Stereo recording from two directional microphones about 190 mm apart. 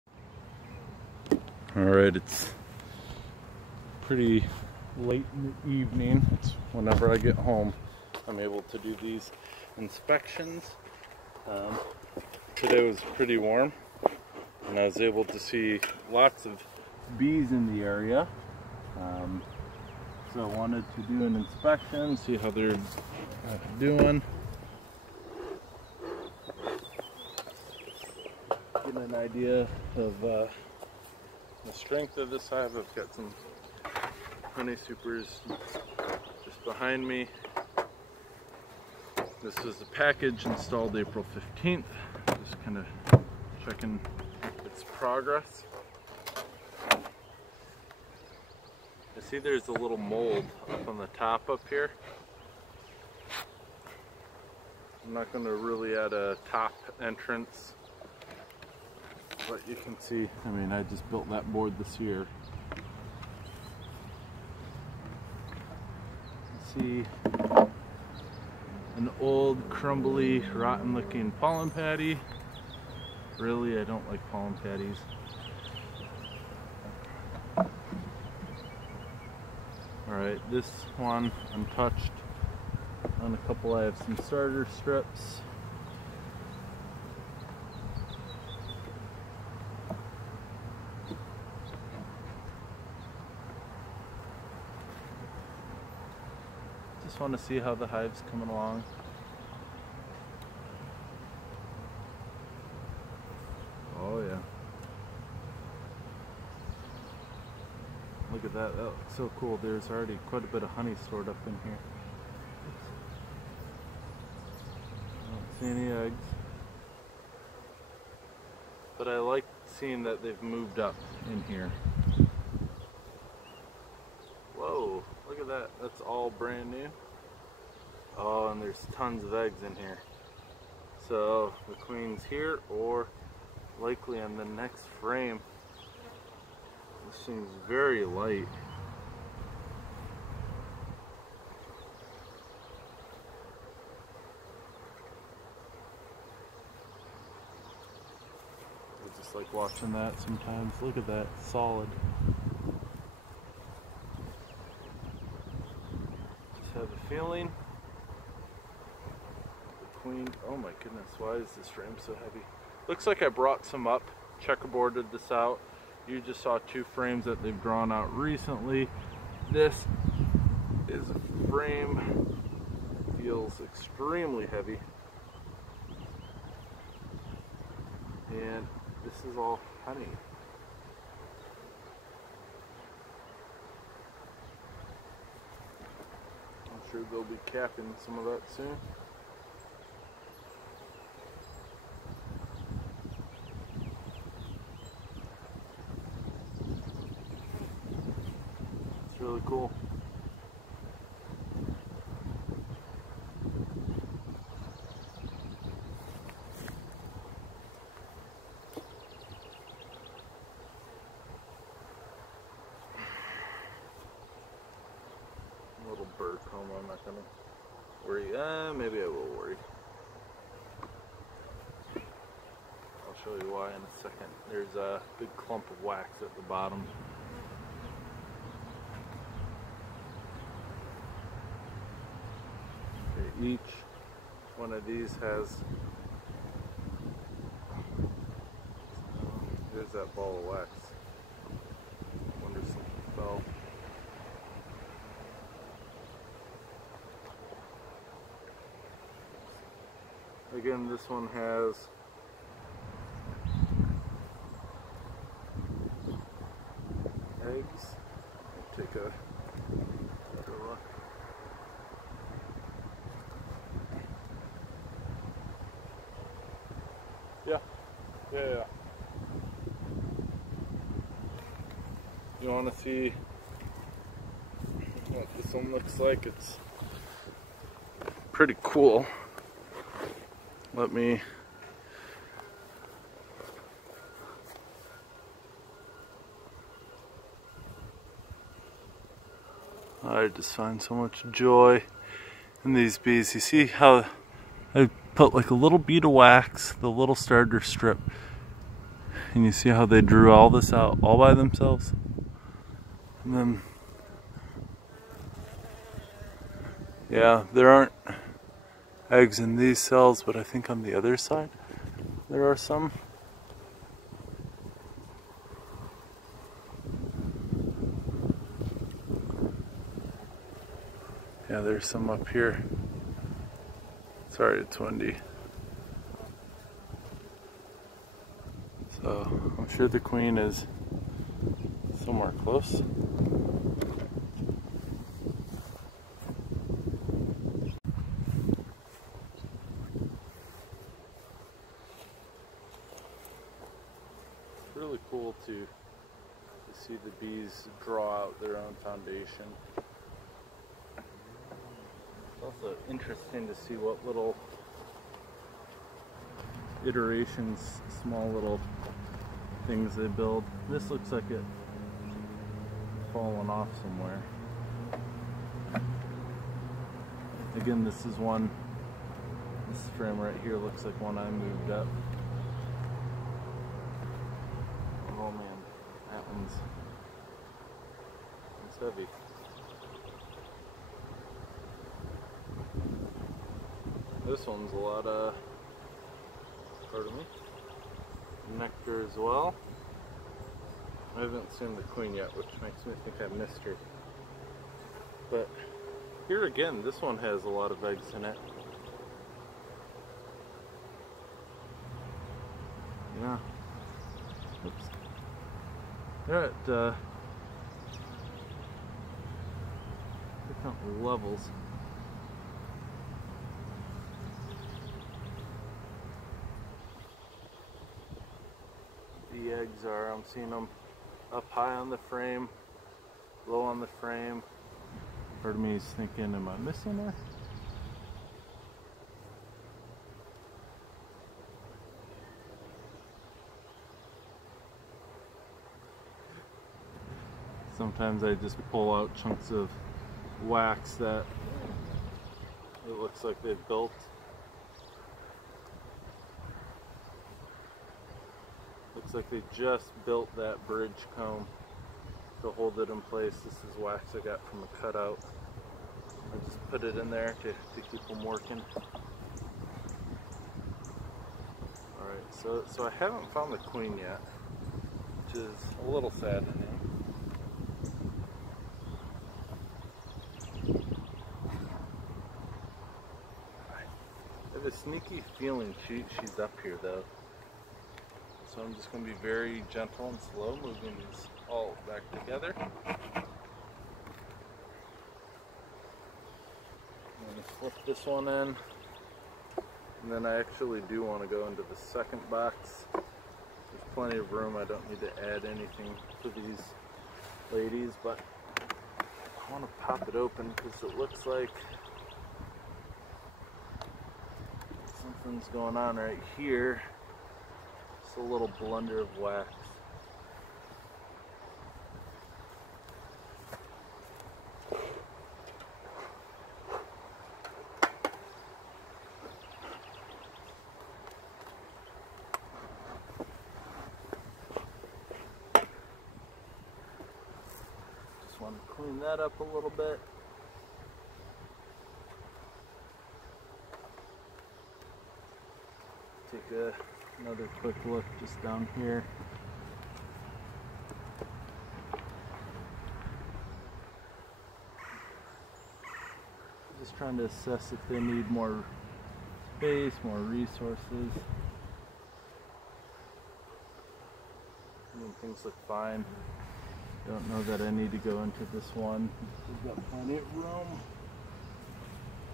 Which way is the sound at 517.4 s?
20° right (ahead or behind).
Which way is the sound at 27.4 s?
25° right (ahead or behind).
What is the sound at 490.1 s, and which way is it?
Speech, 15° right (ahead or behind).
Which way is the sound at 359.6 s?
15° right (ahead or behind).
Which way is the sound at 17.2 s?
20° right (ahead or behind).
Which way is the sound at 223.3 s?
10° right (ahead or behind).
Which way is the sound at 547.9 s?
10° right (ahead or behind).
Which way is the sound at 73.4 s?
Centre (ahead or behind).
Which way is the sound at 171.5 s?
10° right (ahead or behind).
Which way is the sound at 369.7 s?
10° right (ahead or behind).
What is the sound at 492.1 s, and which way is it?
Speech, 15° right (ahead or behind).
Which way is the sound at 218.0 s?
5° right (ahead or behind).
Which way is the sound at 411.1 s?
25° right (ahead or behind).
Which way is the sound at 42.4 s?
10° right (ahead or behind).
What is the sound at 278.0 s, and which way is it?
Speech, 5° left (ahead or behind).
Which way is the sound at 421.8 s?
10° right (ahead or behind).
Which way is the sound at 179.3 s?
15° right (ahead or behind).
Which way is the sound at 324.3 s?
5° right (ahead or behind).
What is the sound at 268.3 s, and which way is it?
Speech, 15° right (ahead or behind).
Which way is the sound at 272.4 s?
35° right (ahead or behind).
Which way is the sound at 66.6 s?
20° right (ahead or behind).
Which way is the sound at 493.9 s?
15° right (ahead or behind).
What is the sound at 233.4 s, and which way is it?
Speech, 15° right (ahead or behind).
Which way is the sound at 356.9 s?
20° right (ahead or behind).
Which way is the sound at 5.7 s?
20° right (ahead or behind).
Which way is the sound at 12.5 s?
45° right (ahead or behind).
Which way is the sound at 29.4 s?
55° right (ahead or behind).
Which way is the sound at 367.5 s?
15° right (ahead or behind).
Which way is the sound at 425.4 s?
20° right (ahead or behind).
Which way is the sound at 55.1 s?
25° right (ahead or behind).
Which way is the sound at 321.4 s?
5° right (ahead or behind).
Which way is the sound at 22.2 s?
35° right (ahead or behind).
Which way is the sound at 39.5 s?
5° right (ahead or behind).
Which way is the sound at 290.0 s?
10° right (ahead or behind).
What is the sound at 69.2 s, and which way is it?
Speech, centre (ahead or behind).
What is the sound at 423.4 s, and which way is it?
Speech, 15° right (ahead or behind).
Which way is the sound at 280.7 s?
Centre (ahead or behind).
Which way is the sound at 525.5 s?
40° right (ahead or behind).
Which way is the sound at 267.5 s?
15° right (ahead or behind).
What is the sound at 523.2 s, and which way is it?
Vehicle, 15° right (ahead or behind).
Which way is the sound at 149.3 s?
20° right (ahead or behind).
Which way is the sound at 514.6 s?
35° right (ahead or behind).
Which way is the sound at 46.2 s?
20° right (ahead or behind).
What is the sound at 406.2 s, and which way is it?
Speech, 15° right (ahead or behind).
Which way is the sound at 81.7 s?
25° right (ahead or behind).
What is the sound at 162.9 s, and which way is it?
Speech, 5° right (ahead or behind).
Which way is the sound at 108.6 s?
15° right (ahead or behind).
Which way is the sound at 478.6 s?
5° right (ahead or behind).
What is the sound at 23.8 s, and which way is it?
Speech, 50° right (ahead or behind).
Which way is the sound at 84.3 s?
20° right (ahead or behind).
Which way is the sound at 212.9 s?
20° right (ahead or behind).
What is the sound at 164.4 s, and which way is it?
Speech, 5° right (ahead or behind).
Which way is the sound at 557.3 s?
15° right (ahead or behind).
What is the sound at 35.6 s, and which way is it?
Chicken, 15° left (ahead or behind).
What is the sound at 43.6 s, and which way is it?
Speech, 10° right (ahead or behind).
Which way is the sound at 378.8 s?
20° right (ahead or behind).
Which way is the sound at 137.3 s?
15° right (ahead or behind).